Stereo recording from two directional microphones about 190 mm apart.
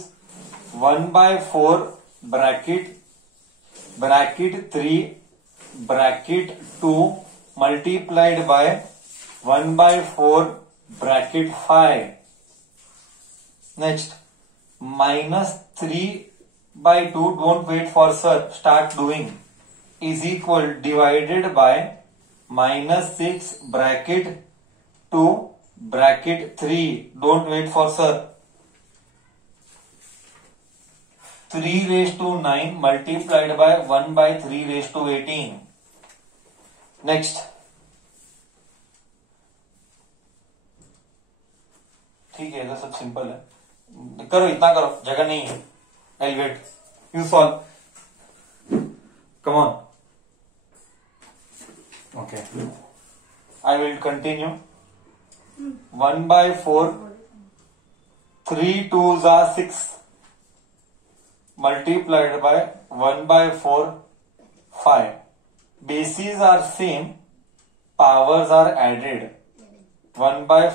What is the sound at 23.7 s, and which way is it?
Speech, 35° right (ahead or behind).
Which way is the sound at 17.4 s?
35° right (ahead or behind).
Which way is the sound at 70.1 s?
35° right (ahead or behind).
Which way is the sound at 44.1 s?
35° right (ahead or behind).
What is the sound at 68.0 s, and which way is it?
Speech, 35° right (ahead or behind).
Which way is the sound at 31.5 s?
35° right (ahead or behind).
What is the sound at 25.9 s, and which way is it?
Speech, 35° right (ahead or behind).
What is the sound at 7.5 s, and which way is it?
Speech, 35° right (ahead or behind).